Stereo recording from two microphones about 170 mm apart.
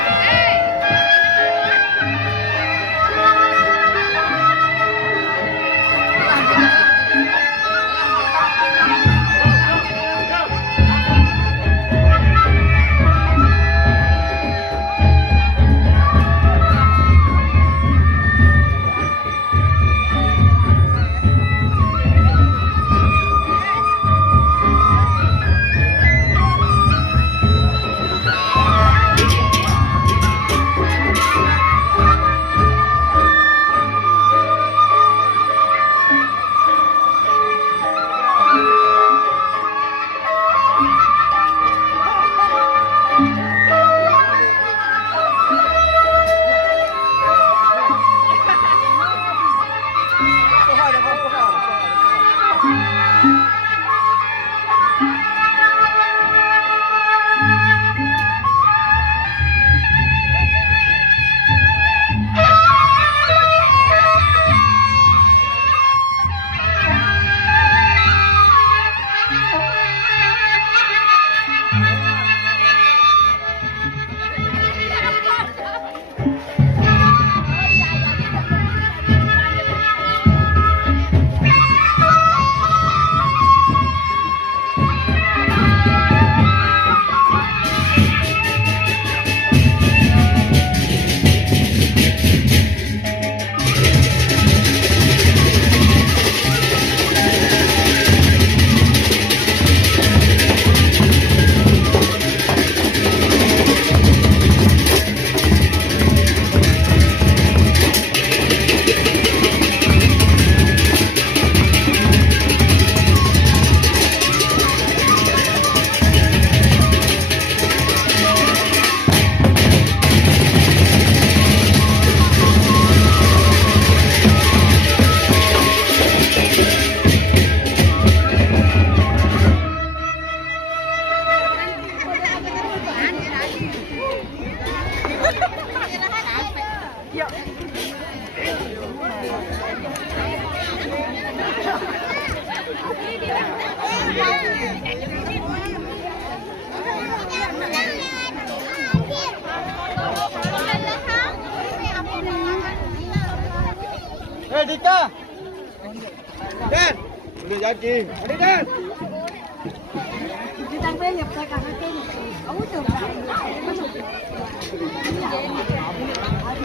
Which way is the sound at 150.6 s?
5° left (ahead or behind).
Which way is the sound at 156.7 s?
75° right (ahead or behind).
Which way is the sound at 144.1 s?
65° right (ahead or behind).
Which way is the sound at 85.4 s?
5° left (ahead or behind).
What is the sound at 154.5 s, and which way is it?
Speech, 20° right (ahead or behind).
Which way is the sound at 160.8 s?
10° left (ahead or behind).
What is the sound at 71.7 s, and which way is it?
Music, 75° left (ahead or behind).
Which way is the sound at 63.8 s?
65° left (ahead or behind).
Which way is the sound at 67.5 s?
65° left (ahead or behind).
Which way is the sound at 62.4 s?
5° left (ahead or behind).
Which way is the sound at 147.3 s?
Centre (ahead or behind).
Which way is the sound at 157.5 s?
40° right (ahead or behind).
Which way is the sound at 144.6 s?
55° right (ahead or behind).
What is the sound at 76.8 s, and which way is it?
Music, 65° left (ahead or behind).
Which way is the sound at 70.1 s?
70° left (ahead or behind).